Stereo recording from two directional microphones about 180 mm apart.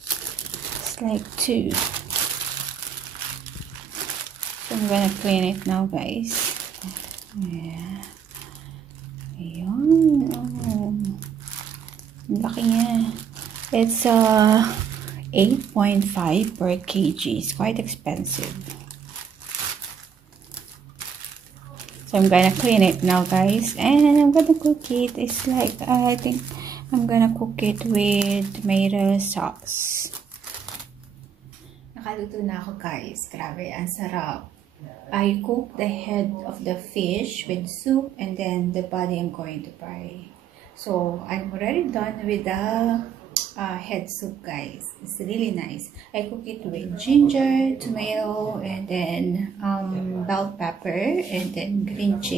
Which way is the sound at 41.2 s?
Centre (ahead or behind).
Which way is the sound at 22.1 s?
5° right (ahead or behind).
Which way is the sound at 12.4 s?
Centre (ahead or behind).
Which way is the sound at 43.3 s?
Centre (ahead or behind).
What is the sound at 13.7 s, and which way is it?
Speech, 5° right (ahead or behind).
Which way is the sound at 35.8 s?
Centre (ahead or behind).